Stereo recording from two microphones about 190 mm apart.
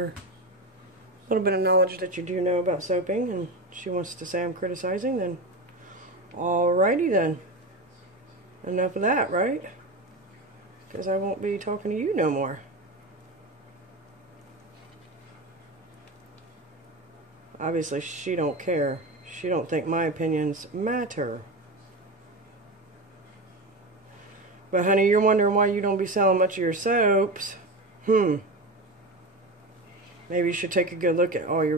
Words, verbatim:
A little bit of knowledge that you do know about soaping, and she wants to say I'm criticizing, then alrighty then. Enough of that, right? Because I won't be talking to you no more. Obviously she don't care. She don't think my opinions matter. But honey, you're wondering why you don't be selling much of your soaps. Hmm. Maybe you should take a good look at all your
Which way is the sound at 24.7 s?
45° right (ahead or behind).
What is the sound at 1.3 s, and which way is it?
Speech, 55° right (ahead or behind).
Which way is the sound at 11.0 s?
45° right (ahead or behind).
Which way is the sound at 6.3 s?
40° right (ahead or behind).